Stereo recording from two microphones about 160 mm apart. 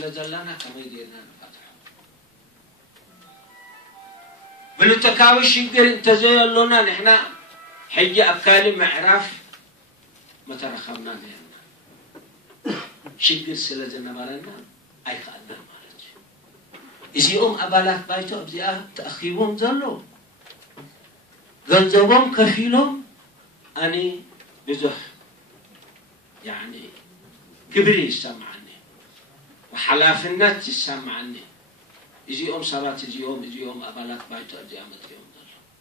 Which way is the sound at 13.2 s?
60° left (ahead or behind).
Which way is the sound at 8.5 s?
55° left (ahead or behind).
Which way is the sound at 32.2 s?
55° left (ahead or behind).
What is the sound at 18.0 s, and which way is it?
Speech, 60° left (ahead or behind).